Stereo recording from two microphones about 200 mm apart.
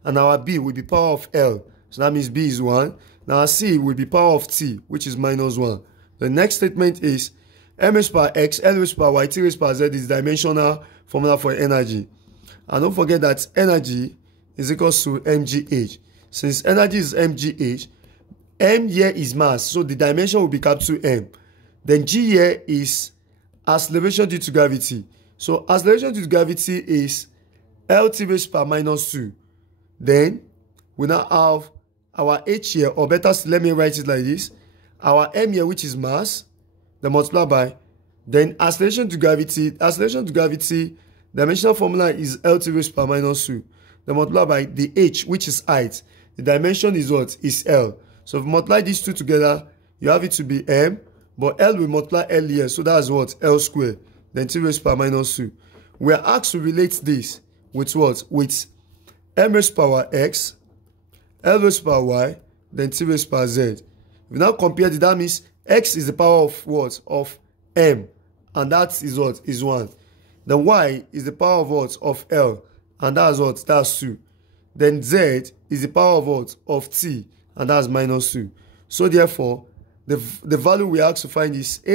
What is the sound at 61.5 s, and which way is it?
Speech, 55° right (ahead or behind).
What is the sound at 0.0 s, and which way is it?
A man's voice, 50° right (ahead or behind).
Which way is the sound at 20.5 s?
50° right (ahead or behind).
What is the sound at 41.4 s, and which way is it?
Speech, 50° right (ahead or behind).